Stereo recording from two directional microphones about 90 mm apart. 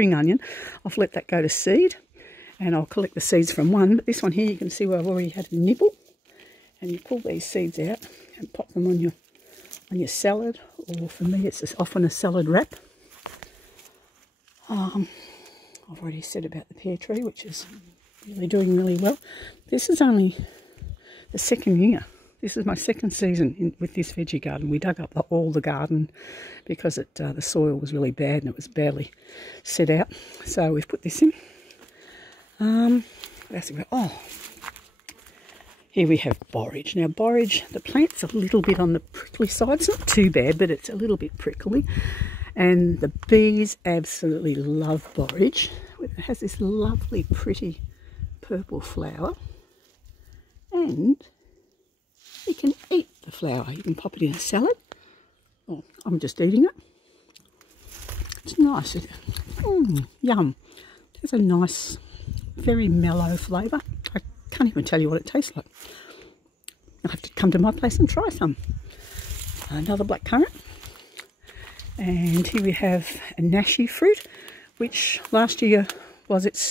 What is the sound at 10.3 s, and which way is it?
Speech, 30° left (ahead or behind).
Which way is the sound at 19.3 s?
55° left (ahead or behind).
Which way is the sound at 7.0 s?
20° left (ahead or behind).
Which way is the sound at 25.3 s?
35° left (ahead or behind).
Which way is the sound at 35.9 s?
5° left (ahead or behind).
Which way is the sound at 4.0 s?
10° left (ahead or behind).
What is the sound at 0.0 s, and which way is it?
Speech, 25° left (ahead or behind).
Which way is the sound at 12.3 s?
45° left (ahead or behind).